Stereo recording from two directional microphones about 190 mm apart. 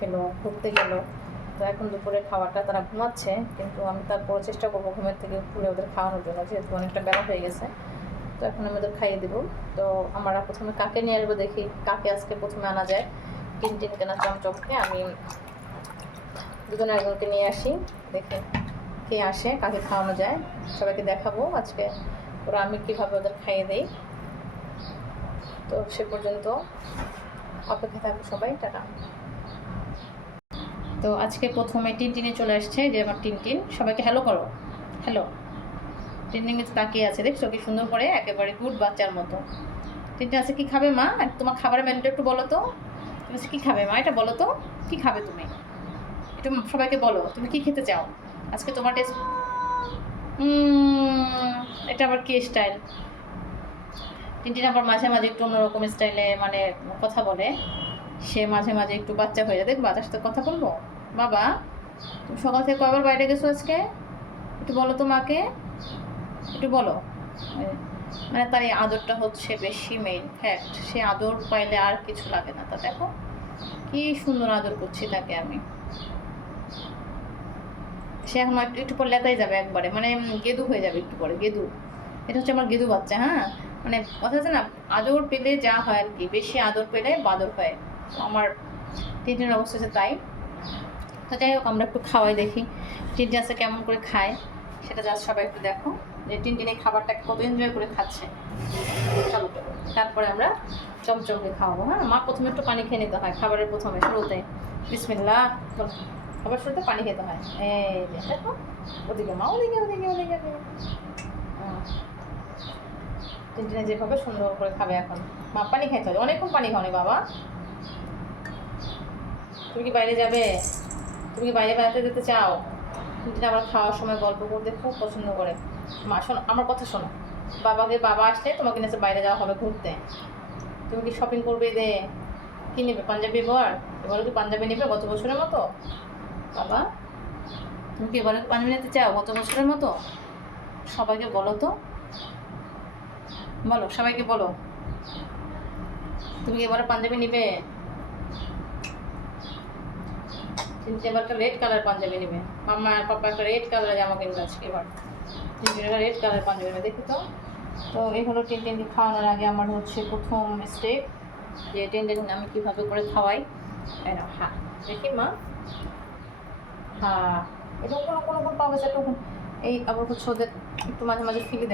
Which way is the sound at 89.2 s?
45° left (ahead or behind).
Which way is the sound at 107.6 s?
45° left (ahead or behind).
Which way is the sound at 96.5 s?
55° left (ahead or behind).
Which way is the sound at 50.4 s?
45° left (ahead or behind).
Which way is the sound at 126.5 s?
40° left (ahead or behind).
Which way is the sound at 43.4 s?
45° left (ahead or behind).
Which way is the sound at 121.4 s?
45° left (ahead or behind).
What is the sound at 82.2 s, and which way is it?
A woman's voice, 45° left (ahead or behind).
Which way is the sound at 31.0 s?
40° left (ahead or behind).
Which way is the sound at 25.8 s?
25° left (ahead or behind).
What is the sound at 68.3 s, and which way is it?
A woman's voice, 50° left (ahead or behind).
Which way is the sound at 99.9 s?
45° left (ahead or behind).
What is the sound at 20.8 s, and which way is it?
A woman's voice, 20° left (ahead or behind).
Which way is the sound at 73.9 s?
45° left (ahead or behind).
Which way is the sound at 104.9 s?
55° left (ahead or behind).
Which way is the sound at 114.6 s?
40° left (ahead or behind).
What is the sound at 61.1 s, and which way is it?
A child's voice, 50° left (ahead or behind).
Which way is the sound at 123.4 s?
40° left (ahead or behind).